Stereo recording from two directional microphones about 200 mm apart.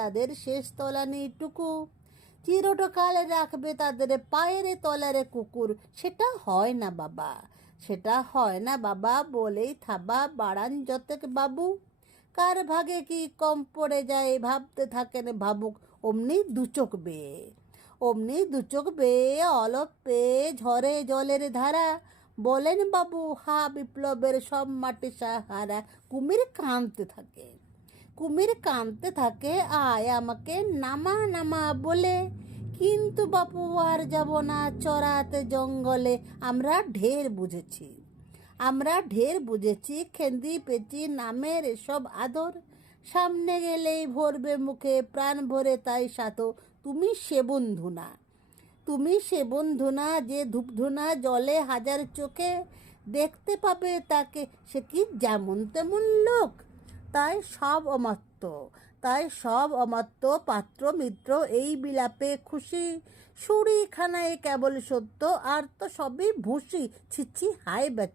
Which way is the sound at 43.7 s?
25° right (ahead or behind).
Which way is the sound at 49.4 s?
20° right (ahead or behind).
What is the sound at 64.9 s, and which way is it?
A woman's voice, 5° right (ahead or behind).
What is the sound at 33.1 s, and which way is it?
A woman's voice, 20° right (ahead or behind).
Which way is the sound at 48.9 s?
Centre (ahead or behind).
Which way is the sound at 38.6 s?
25° right (ahead or behind).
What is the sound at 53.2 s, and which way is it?
A woman's voice, 25° right (ahead or behind).